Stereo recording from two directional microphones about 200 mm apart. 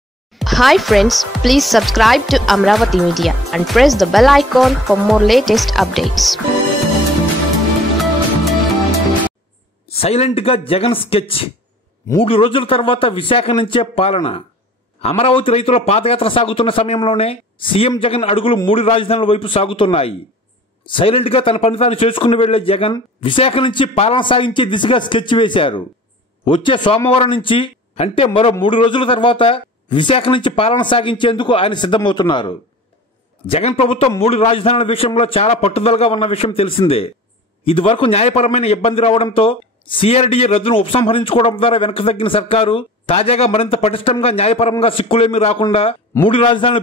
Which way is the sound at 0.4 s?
Centre (ahead or behind).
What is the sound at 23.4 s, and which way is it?
A man's voice, 25° left (ahead or behind).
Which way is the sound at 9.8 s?
30° left (ahead or behind).